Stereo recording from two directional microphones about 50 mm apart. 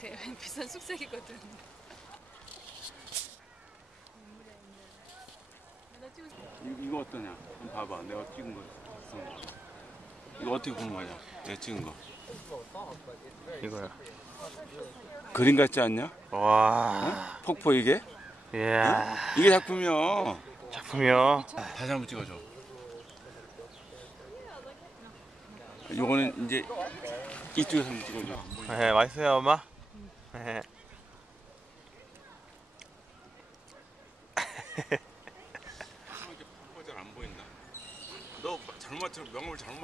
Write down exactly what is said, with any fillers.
비싼 숙색이거든. 이, 이거 어떠냐? 한번 봐봐. 내가 찍은 거. 이거 어떻게 보는 거냐? 내가 찍은 거. 이거야. 그림 같지 않냐? 와. 어? 폭포 이게? 이야. 어? 이게 작품이요. 작품이요. 다시 한번 찍어줘. 요거는 이제 이쪽에서 한번 찍어줘. 네, 맛있어요, 엄마? 네. 잘 안 보인다. 너 잘못 명을 잘못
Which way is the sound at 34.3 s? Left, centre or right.
Centre.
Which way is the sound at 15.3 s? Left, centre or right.
Left.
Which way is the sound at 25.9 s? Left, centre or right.
Left.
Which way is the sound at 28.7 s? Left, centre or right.
Centre.